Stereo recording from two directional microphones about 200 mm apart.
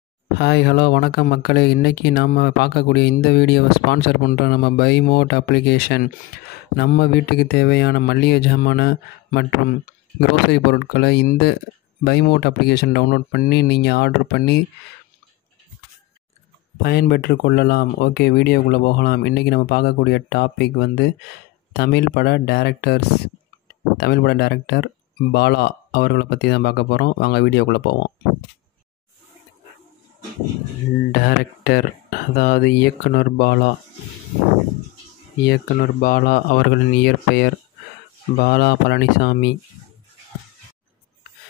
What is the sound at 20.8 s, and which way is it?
Speech, 55° left (ahead or behind).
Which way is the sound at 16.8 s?
55° left (ahead or behind).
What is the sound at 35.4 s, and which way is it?
Speech, 50° left (ahead or behind).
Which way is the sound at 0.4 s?
55° left (ahead or behind).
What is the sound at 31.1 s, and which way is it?
Speech, 50° left (ahead or behind).